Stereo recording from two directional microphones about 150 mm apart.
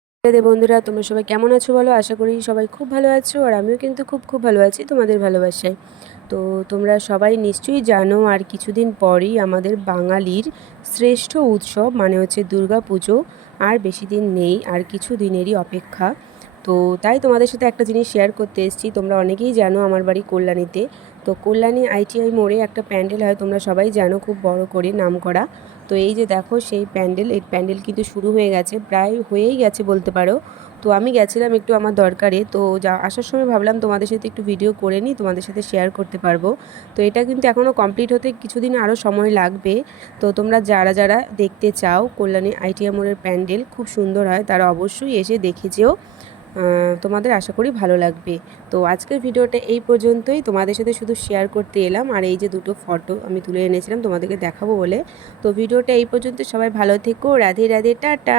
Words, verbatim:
রে বন্ধুরা, তোমরা সবাই কেমন আছো বলো? আশা করি সবাই খুব ভালো আছো, আর আমিও কিন্তু খুব খুব ভালো আছি তোমাদের ভালোবাসায়। তো তোমরা সবাই নিশ্চয়ই জানো, আর কিছুদিন পরই আমাদের বাঙালির শ্রেষ্ঠ উৎসব মানে হচ্ছে দুর্গা পুজো। আর বেশি দিন নেই, আর কিছু দিনেরই অপেক্ষা। তো তাই তোমাদের সাথে একটা জিনিস শেয়ার করতে এসেছি। তোমরা অনেকেই জানো আমার বাড়ি কল্যাণীতে। তো কল্যাণী আইটিআই মোড়ে একটা প্যান্ডেল হয়, তোমরা সবাই জানো, খুব বড় করে নাম করা। তো এই যে দেখো সেই প্যান্ডেল, এই প্যান্ডেল কিন্তু শুরু হয়ে গেছে, প্রায় হয়েই গেছে বলতে পারো। তো আমি গেছিলাম একটু আমার দরকারে, তো যা আসার সময় ভাবলাম তোমাদের সাথে একটু ভিডিও করে নিই, তোমাদের সাথে শেয়ার করতে পারবো। তো এটা কিন্তু এখনও কমপ্লিট হতে কিছুদিন আরও সময় লাগবে। তো তোমরা যারা যারা দেখতে চাও কল্যাণী আইটিআই মোড়ের প্যান্ডেল খুব সুন্দর হয়, তারা অবশ্যই এসে দেখে যেও, তোমাদের আশা করি ভালো লাগবে। তো আজকের ভিডিওটা এই পর্যন্তই, তোমাদের সাথে শুধু শেয়ার করতে এলাম। আর এই যে দুটো ফটো আমি তুলে এনেছিলাম তোমাদেরকে দেখাবো বলে। তো ভিডিওটা এই পর্যন্ত, সবাই ভালো থেকো, রাধে রাধে, টাটা।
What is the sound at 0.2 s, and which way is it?
Speech, 90° right.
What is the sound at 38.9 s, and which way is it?
A woman's voice, 50° right (ahead or behind).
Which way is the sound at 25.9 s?
45° right (ahead or behind).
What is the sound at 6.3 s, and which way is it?
Speech, 45° right (ahead or behind).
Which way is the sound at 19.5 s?
45° right (ahead or behind).